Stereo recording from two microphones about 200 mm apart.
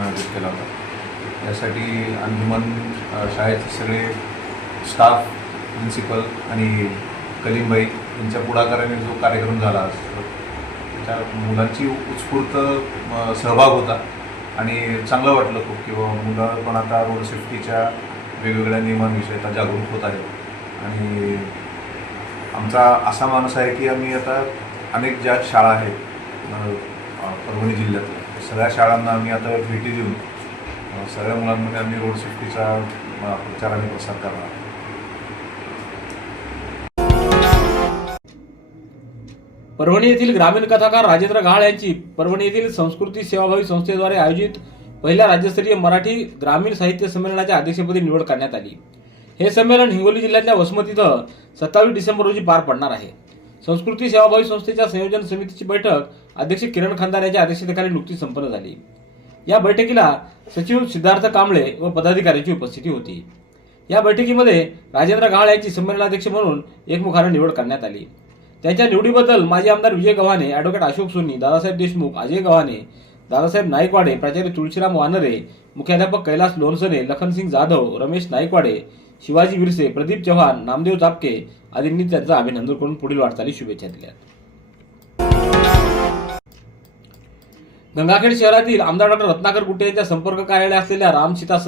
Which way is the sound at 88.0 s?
55° left (ahead or behind).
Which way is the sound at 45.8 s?
55° left (ahead or behind).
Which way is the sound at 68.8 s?
55° left (ahead or behind).